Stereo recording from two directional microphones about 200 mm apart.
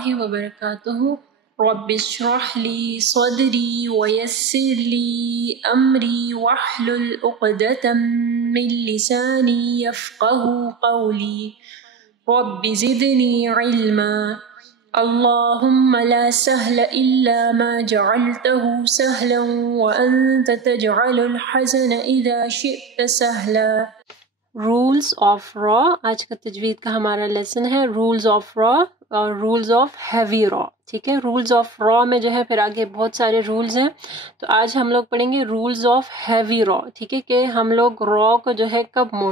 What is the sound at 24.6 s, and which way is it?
Speech, 15° right (ahead or behind).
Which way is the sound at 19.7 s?
60° right (ahead or behind).